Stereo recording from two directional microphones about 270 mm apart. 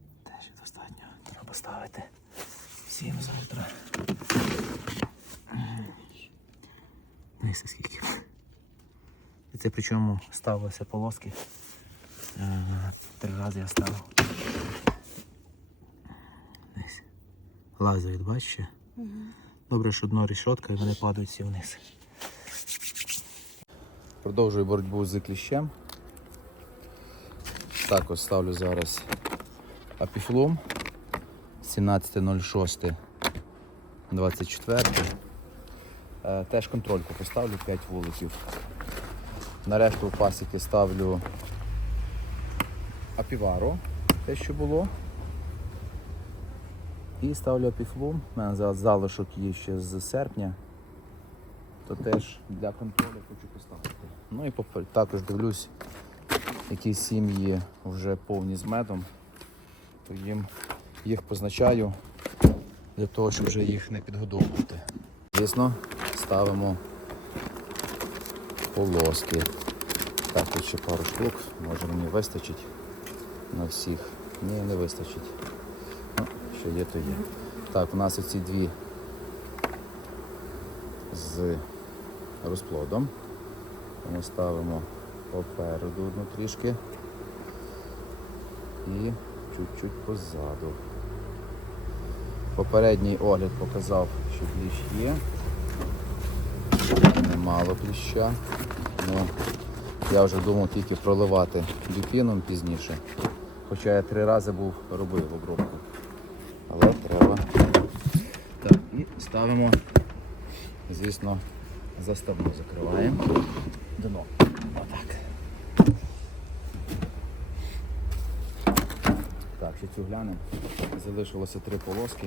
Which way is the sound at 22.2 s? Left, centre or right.
Centre.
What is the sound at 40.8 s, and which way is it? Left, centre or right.
Speech, centre.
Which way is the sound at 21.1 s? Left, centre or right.
Centre.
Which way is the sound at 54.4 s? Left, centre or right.
Right.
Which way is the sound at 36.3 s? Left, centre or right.
Right.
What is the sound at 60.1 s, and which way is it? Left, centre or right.
Speech, right.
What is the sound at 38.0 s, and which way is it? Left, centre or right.
Speech, centre.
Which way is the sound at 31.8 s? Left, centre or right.
Centre.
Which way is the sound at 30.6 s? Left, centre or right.
Centre.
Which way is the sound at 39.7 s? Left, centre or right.
Centre.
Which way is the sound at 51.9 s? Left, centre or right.
Centre.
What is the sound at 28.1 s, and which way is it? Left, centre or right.
Speech, right.